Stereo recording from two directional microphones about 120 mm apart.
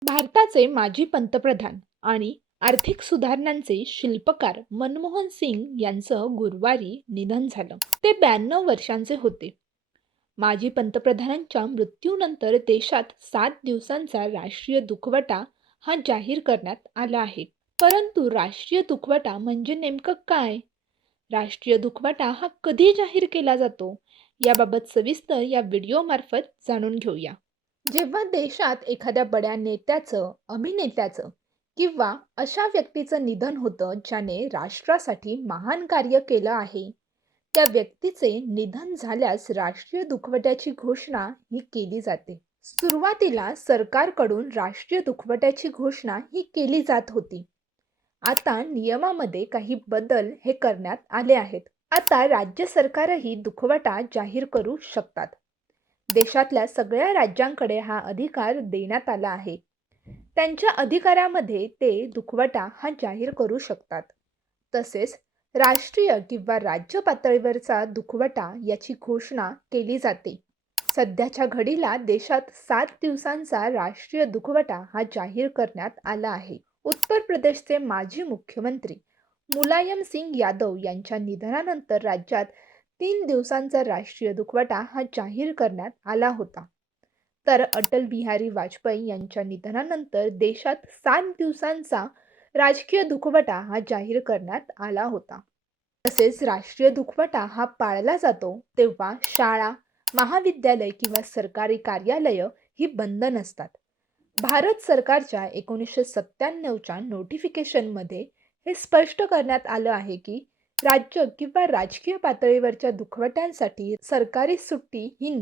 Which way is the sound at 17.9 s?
40° right (ahead or behind).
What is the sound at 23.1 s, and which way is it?
A woman's voice, 50° right (ahead or behind).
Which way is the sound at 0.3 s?
40° right (ahead or behind).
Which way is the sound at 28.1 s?
30° right (ahead or behind).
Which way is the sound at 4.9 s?
30° right (ahead or behind).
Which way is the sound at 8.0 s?
50° right (ahead or behind).